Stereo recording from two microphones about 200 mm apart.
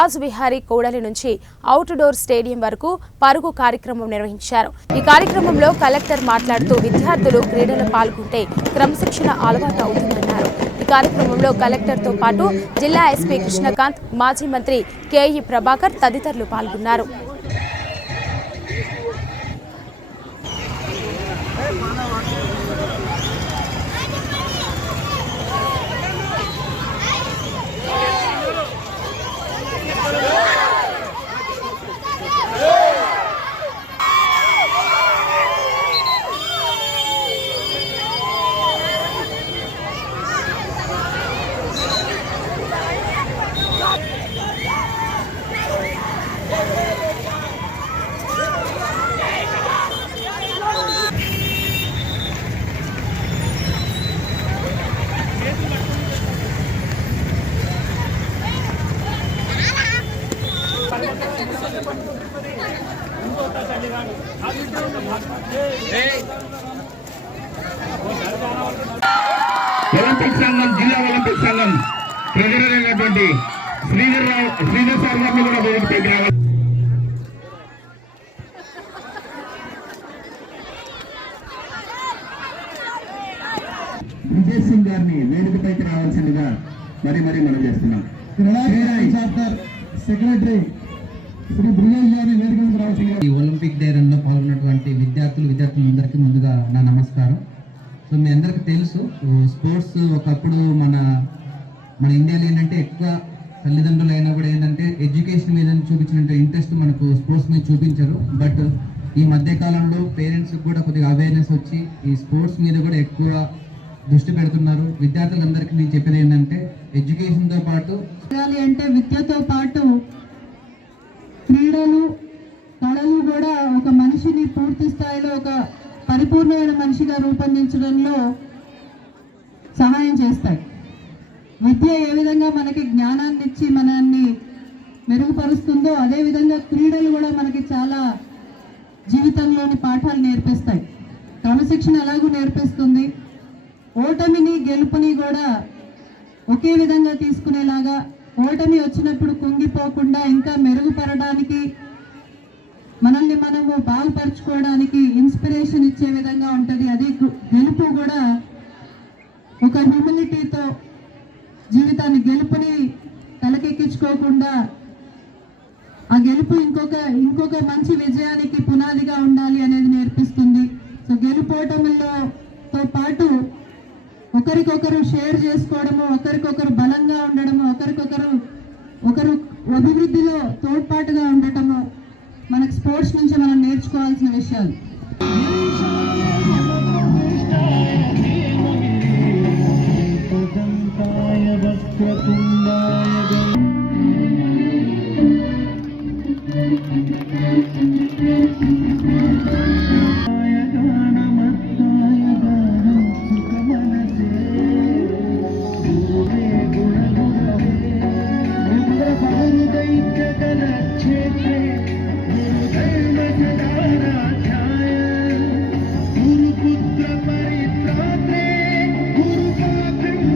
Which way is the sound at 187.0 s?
45° left (ahead or behind).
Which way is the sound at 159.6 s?
60° left (ahead or behind).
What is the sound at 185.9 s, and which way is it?
Music, 25° left (ahead or behind).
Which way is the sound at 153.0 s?
60° left (ahead or behind).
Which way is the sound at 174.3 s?
60° left (ahead or behind).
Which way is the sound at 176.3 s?
60° left (ahead or behind).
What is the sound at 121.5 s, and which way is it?
A man's voice, 60° left (ahead or behind).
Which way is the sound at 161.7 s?
60° left (ahead or behind).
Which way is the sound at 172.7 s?
60° left (ahead or behind).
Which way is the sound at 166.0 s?
60° left (ahead or behind).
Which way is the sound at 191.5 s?
45° left (ahead or behind).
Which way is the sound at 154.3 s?
60° left (ahead or behind).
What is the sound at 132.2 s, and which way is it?
A man's voice, 60° left (ahead or behind).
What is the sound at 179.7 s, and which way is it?
A man's voice, 60° left (ahead or behind).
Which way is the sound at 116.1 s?
60° right (ahead or behind).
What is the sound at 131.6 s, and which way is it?
A man's voice, 60° left (ahead or behind).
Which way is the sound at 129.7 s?
60° left (ahead or behind).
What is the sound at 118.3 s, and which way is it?
A man's voice, 60° left (ahead or behind).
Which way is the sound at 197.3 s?
55° left (ahead or behind).